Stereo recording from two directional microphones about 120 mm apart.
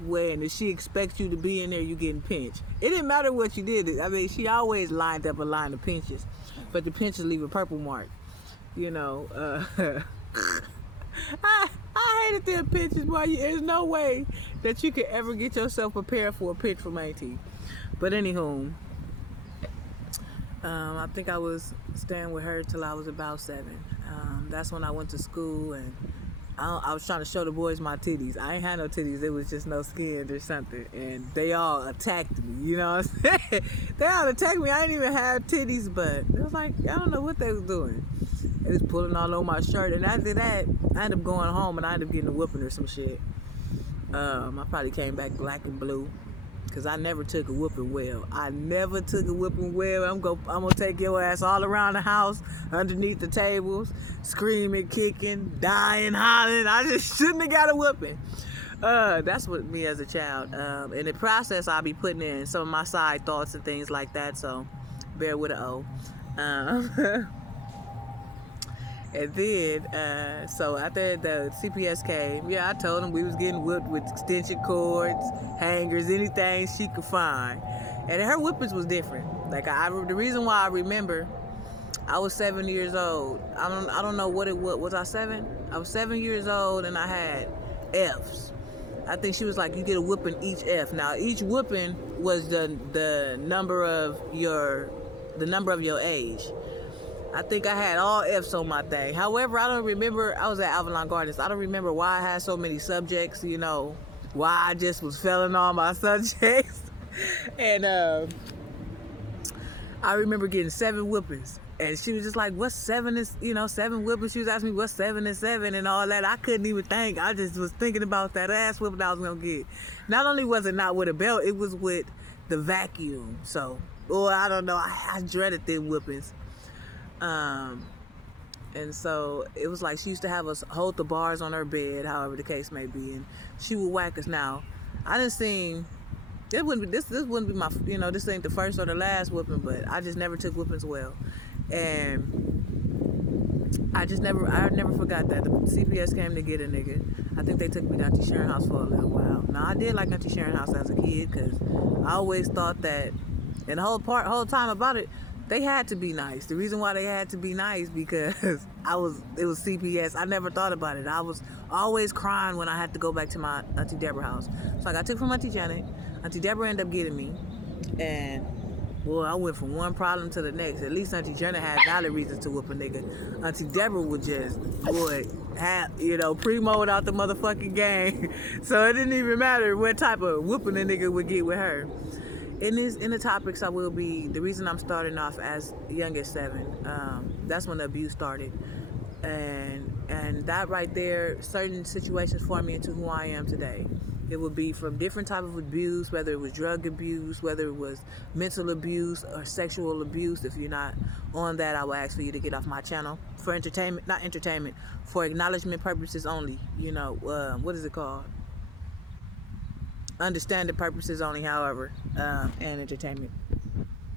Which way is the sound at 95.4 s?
35° right (ahead or behind).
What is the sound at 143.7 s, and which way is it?
Speech, 25° right (ahead or behind).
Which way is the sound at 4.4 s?
30° right (ahead or behind).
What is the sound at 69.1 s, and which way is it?
Speech, 30° right (ahead or behind).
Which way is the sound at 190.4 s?
25° right (ahead or behind).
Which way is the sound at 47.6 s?
30° right (ahead or behind).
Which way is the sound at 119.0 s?
25° right (ahead or behind).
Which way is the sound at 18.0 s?
15° right (ahead or behind).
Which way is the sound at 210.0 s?
30° right (ahead or behind).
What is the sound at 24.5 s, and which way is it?
Speech, 30° right (ahead or behind).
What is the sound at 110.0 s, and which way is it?
Speech, 25° right (ahead or behind).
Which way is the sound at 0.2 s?
40° right (ahead or behind).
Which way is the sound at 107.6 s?
45° right (ahead or behind).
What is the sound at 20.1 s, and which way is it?
Speech, 30° right (ahead or behind).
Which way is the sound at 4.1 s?
45° right (ahead or behind).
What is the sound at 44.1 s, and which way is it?
Speech, 30° right (ahead or behind).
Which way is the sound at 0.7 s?
25° right (ahead or behind).